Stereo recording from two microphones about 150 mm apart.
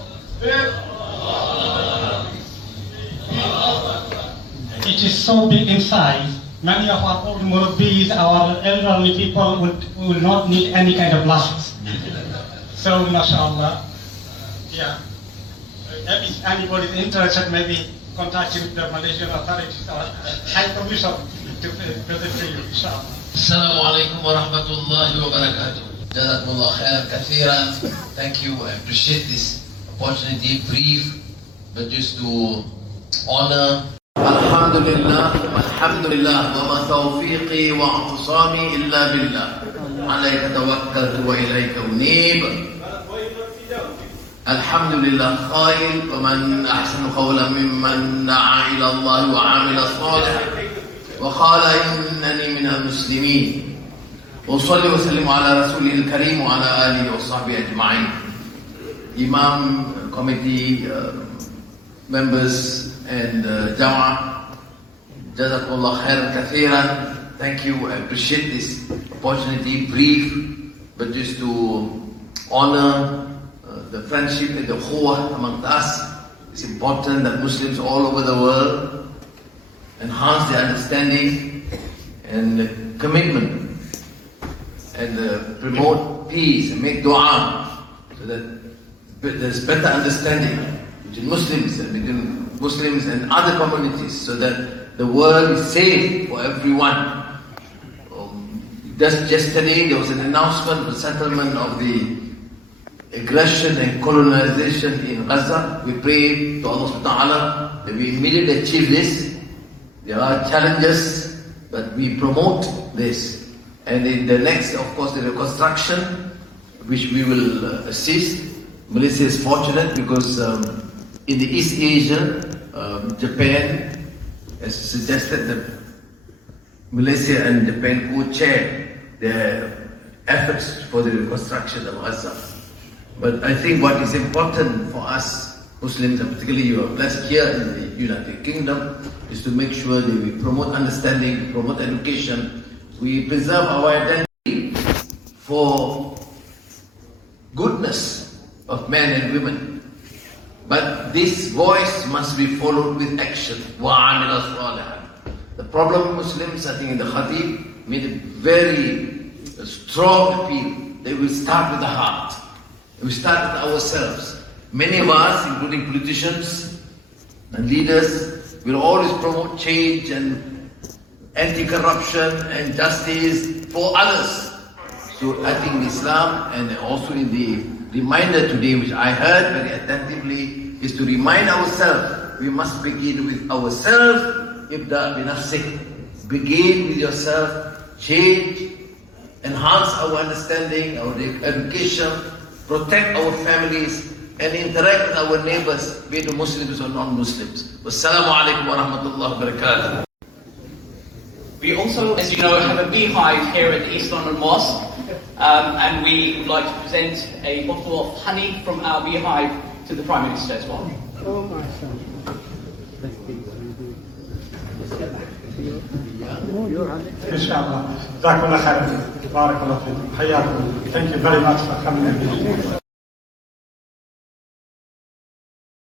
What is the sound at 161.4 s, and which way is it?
A man's voice, 20° right (ahead or behind).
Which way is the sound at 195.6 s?
20° right (ahead or behind).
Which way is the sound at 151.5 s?
25° right (ahead or behind).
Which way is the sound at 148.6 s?
30° right (ahead or behind).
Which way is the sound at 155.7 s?
20° right (ahead or behind).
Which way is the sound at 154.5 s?
25° right (ahead or behind).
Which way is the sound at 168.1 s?
20° right (ahead or behind).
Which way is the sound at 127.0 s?
20° right (ahead or behind).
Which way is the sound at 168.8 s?
Centre (ahead or behind).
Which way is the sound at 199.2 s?
35° right (ahead or behind).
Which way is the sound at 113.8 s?
30° right (ahead or behind).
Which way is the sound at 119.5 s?
20° right (ahead or behind).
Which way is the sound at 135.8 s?
20° right (ahead or behind).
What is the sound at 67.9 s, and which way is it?
A man's voice, 25° right (ahead or behind).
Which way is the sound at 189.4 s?
20° right (ahead or behind).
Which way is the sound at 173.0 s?
Centre (ahead or behind).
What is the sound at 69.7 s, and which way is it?
A man's voice, 30° right (ahead or behind).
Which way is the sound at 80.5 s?
35° right (ahead or behind).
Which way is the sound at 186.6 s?
20° right (ahead or behind).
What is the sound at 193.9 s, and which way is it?
A man's voice, 45° right (ahead or behind).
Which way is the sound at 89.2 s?
25° right (ahead or behind).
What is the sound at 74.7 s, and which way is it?
A man's voice, 25° right (ahead or behind).